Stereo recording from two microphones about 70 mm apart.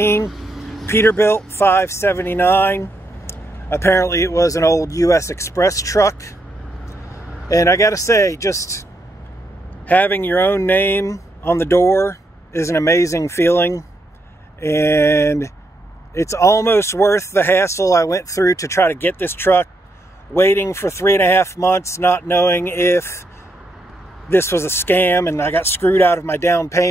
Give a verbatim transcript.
Peterbilt five seventy-nine. Apparently it was an old U S Express truck. And I gotta say, just having your own name on the door is an amazing feeling. And it's almost worth the hassle I went through to try to get this truck, waiting for three and a half months, not knowing if this was a scam, and I got screwed out of my down payment.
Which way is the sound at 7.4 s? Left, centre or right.
Left.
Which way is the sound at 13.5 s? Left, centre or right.
Left.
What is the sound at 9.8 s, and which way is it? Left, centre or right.
Speech, left.